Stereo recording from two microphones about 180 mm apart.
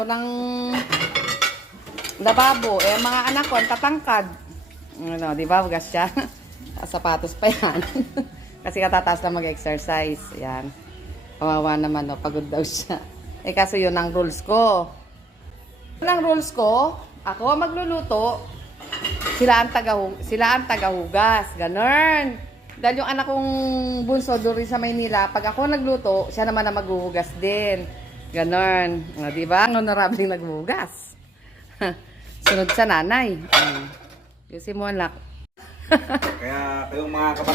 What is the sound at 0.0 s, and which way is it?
A woman's voice, 20° left (ahead or behind).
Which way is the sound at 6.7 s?
25° left (ahead or behind).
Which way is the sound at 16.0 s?
15° left (ahead or behind).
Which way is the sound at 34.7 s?
10° left (ahead or behind).